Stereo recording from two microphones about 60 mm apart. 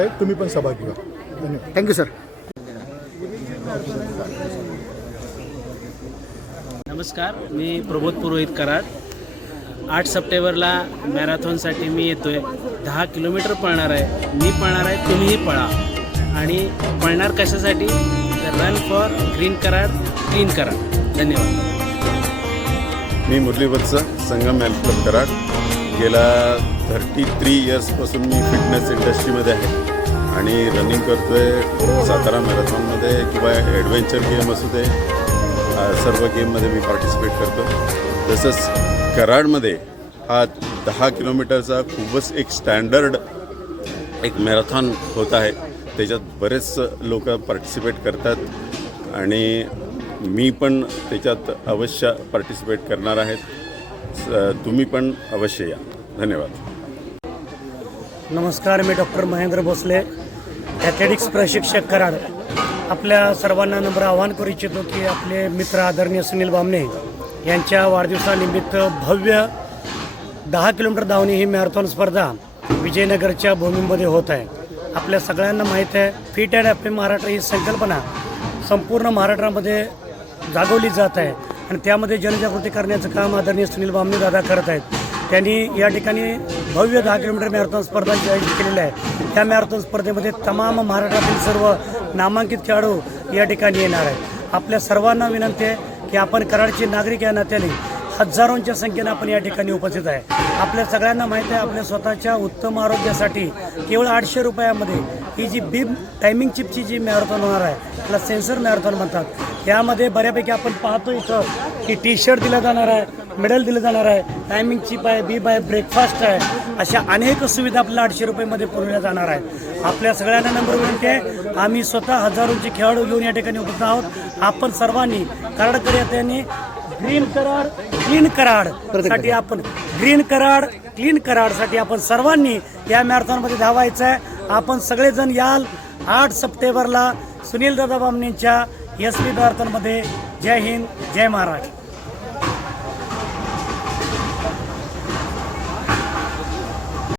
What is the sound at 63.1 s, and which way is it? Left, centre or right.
Speech, right.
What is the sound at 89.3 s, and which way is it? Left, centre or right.
A man's voice, right.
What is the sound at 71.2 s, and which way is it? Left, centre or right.
Speech, centre.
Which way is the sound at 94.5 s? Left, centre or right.
Right.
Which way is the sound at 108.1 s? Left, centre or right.
Right.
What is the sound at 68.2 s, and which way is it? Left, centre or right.
Speech, centre.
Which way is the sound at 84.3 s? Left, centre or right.
Right.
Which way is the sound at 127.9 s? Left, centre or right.
Right.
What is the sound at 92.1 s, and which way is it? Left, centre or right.
A man's voice, right.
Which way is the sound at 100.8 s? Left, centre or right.
Right.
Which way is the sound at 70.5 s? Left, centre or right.
Right.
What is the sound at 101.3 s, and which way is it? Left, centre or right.
A man's voice, right.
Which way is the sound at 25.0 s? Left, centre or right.
Centre.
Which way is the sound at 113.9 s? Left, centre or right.
Right.